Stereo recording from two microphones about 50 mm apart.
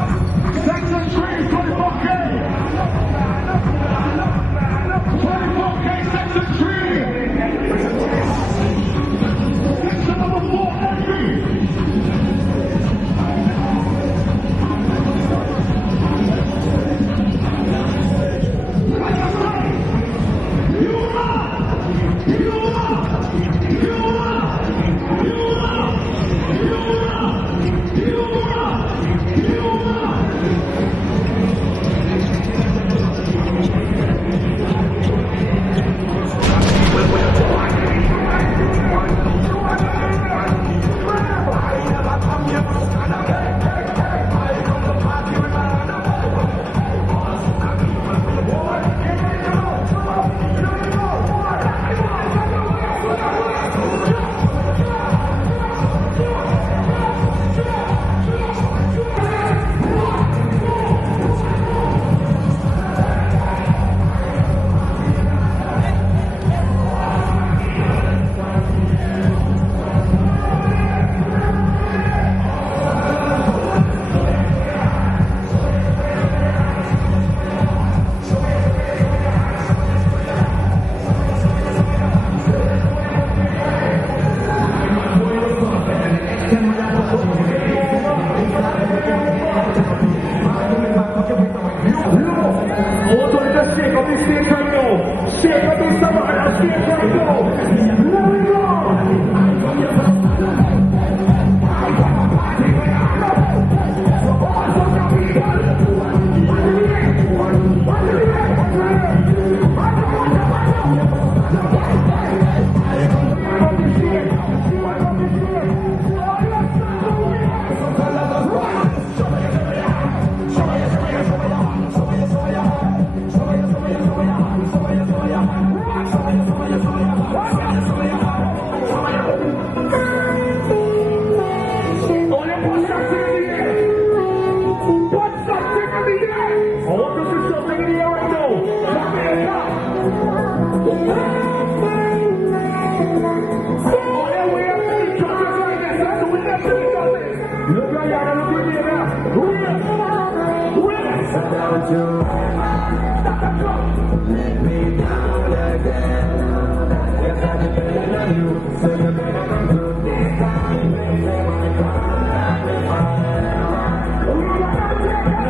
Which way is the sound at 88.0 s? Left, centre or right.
Centre.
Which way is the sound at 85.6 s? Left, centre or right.
Left.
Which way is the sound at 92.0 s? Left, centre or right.
Left.